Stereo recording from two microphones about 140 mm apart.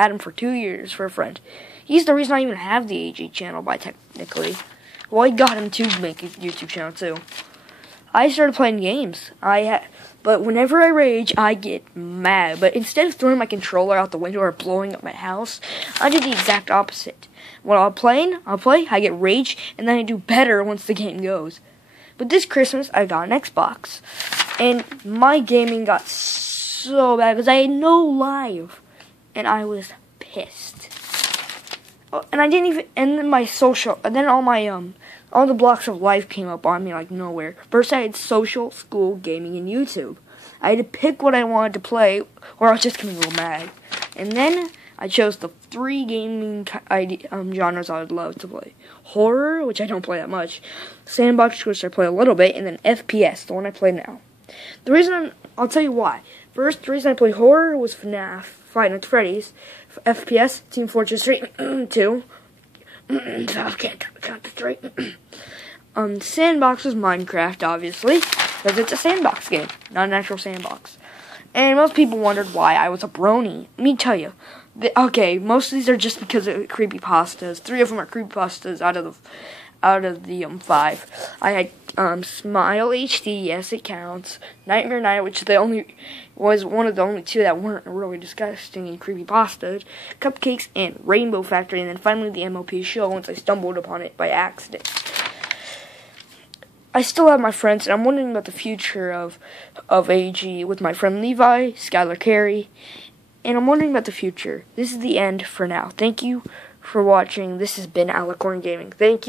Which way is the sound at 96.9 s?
Centre (ahead or behind).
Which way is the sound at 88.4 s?
5° right (ahead or behind).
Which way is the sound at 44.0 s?
Centre (ahead or behind).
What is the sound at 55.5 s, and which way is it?
Speech, 15° right (ahead or behind).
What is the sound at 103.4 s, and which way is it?
Speech, 10° left (ahead or behind).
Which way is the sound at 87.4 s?
10° right (ahead or behind).